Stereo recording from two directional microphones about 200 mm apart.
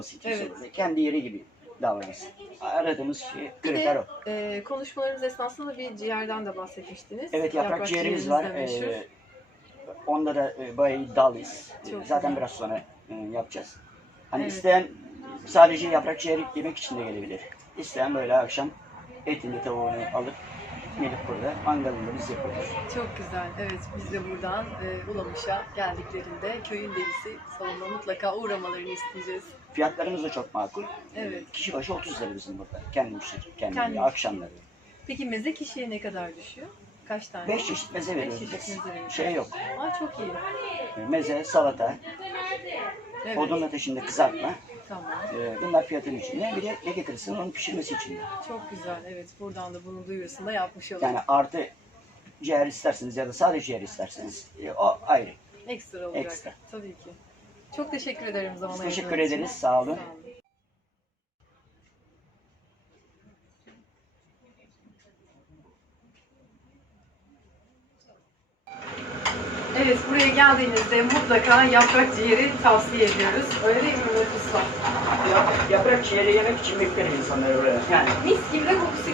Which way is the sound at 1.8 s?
5° left (ahead or behind).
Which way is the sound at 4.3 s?
15° left (ahead or behind).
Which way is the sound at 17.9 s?
15° right (ahead or behind).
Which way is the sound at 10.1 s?
5° right (ahead or behind).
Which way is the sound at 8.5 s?
15° left (ahead or behind).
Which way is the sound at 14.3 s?
10° right (ahead or behind).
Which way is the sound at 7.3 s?
10° right (ahead or behind).